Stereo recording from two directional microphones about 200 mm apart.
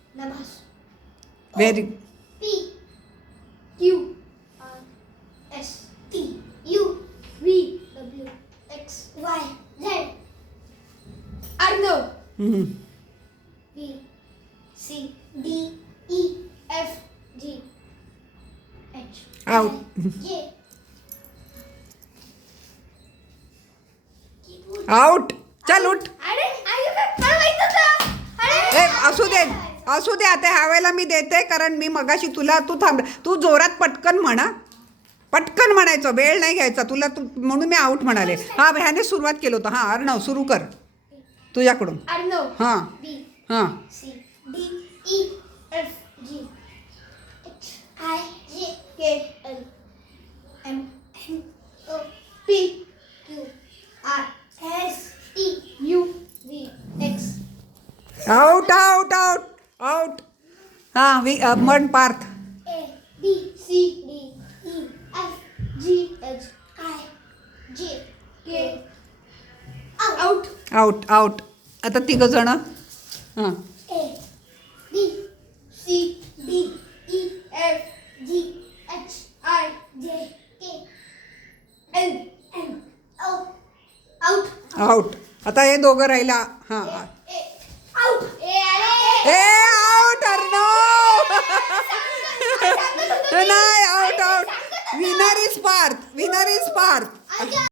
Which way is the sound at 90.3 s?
Centre (ahead or behind).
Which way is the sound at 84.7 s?
20° left (ahead or behind).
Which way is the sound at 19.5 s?
5° left (ahead or behind).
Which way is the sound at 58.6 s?
15° left (ahead or behind).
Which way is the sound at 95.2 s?
20° right (ahead or behind).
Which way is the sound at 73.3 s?
15° left (ahead or behind).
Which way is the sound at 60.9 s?
10° left (ahead or behind).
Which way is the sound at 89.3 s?
10° left (ahead or behind).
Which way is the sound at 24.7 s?
5° left (ahead or behind).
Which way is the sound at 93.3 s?
5° right (ahead or behind).